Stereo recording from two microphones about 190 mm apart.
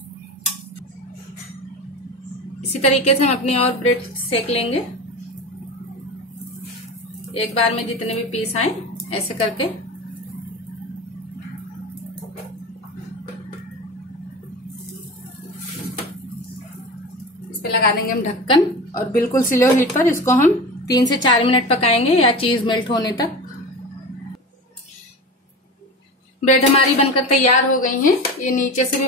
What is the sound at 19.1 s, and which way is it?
A woman's voice, 15° left (ahead or behind).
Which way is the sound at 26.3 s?
35° left (ahead or behind).